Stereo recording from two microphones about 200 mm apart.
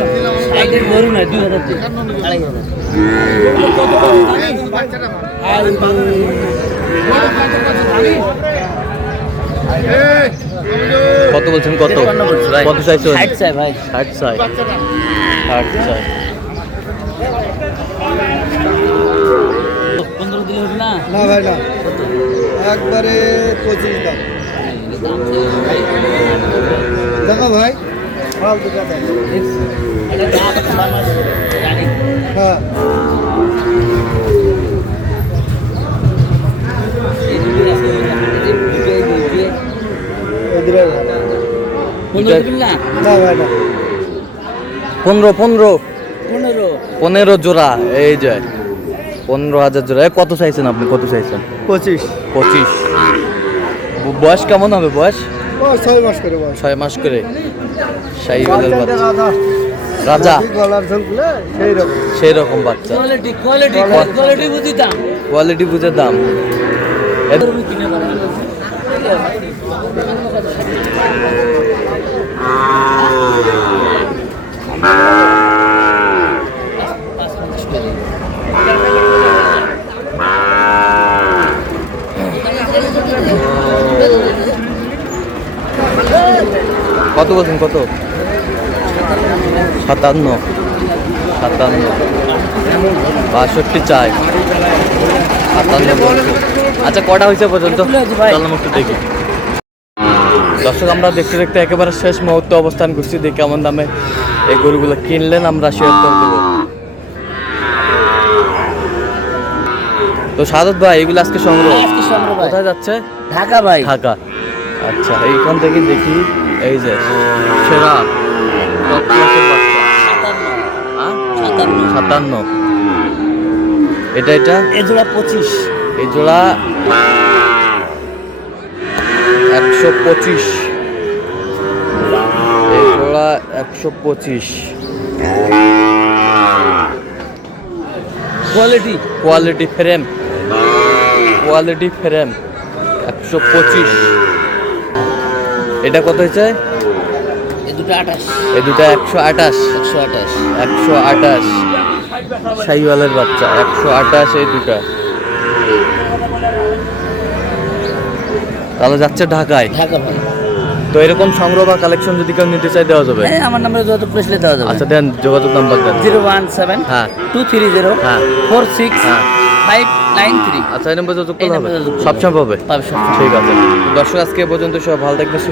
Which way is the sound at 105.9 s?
20° left (ahead or behind).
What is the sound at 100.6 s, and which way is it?
Speech, 10° left (ahead or behind).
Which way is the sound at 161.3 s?
15° right (ahead or behind).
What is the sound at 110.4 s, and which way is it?
Speech, centre (ahead or behind).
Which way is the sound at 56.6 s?
Centre (ahead or behind).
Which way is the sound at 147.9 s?
40° left (ahead or behind).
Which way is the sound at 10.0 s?
55° right (ahead or behind).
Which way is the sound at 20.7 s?
30° left (ahead or behind).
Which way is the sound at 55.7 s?
45° left (ahead or behind).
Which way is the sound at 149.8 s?
45° left (ahead or behind).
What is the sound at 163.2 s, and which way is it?
Speech, 10° right (ahead or behind).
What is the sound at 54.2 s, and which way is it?
Speech, 5° left (ahead or behind).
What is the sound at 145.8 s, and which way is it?
Speech, centre (ahead or behind).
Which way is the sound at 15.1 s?
5° left (ahead or behind).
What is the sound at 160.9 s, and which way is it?
Speech, 5° right (ahead or behind).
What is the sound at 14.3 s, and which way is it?
Speech, 35° right (ahead or behind).